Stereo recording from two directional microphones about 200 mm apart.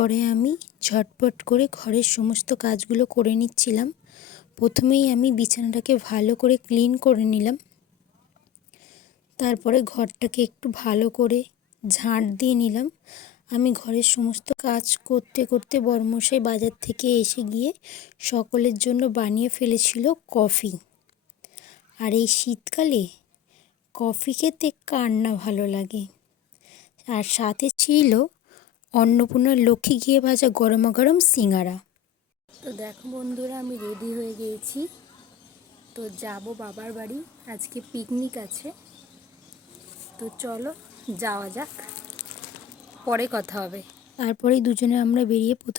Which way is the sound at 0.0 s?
40° left (ahead or behind).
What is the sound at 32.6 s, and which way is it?
Speech, 15° right (ahead or behind).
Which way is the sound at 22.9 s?
35° left (ahead or behind).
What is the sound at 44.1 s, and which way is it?
Speech, 35° left (ahead or behind).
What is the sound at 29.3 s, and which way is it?
Speech, 40° left (ahead or behind).